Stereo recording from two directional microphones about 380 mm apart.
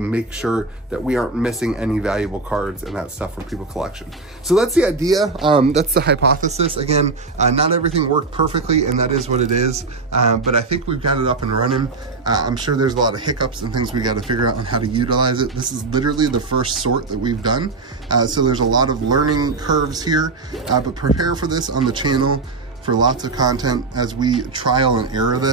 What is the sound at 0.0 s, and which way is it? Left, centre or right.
Speech, centre.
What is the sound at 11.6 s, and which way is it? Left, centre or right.
Speech, centre.